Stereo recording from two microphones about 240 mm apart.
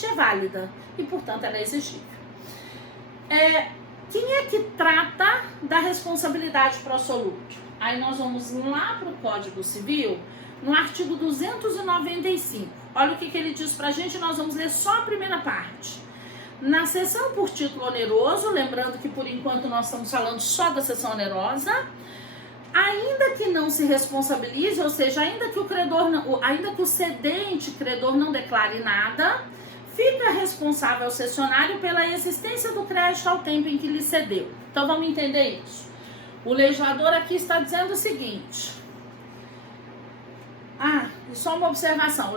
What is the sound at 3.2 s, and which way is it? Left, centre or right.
A woman's voice, centre.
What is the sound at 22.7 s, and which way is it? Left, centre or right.
A woman's voice, centre.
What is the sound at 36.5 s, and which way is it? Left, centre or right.
A woman's voice, right.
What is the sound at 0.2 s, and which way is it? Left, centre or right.
A woman's voice, centre.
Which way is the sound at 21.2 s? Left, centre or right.
Centre.